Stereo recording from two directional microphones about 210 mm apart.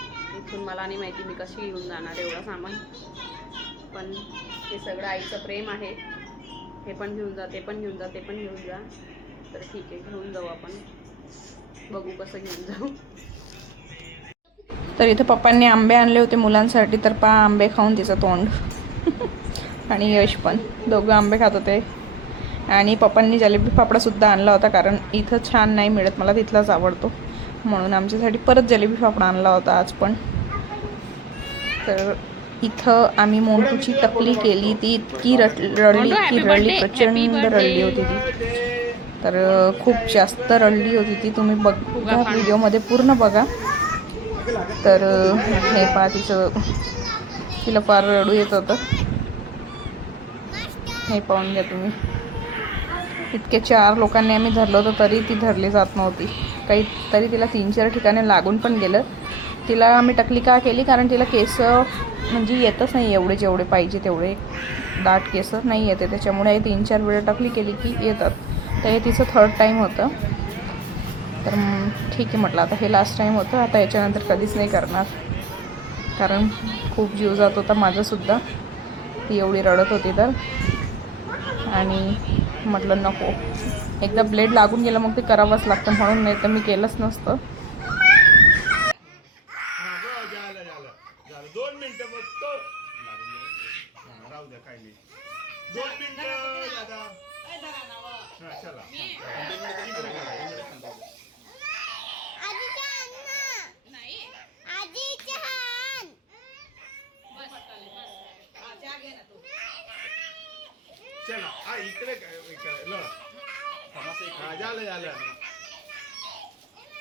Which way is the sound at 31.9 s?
20° right (ahead or behind).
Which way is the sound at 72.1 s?
20° right (ahead or behind).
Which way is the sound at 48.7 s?
5° right (ahead or behind).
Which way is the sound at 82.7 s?
20° right (ahead or behind).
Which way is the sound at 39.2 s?
25° right (ahead or behind).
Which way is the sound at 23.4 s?
30° right (ahead or behind).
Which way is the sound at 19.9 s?
25° right (ahead or behind).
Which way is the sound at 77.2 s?
20° right (ahead or behind).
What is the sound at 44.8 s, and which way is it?
A woman's voice, 15° right (ahead or behind).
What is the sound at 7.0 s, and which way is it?
A woman's voice, centre (ahead or behind).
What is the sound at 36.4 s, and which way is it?
A woman's voice, centre (ahead or behind).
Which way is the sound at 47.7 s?
20° right (ahead or behind).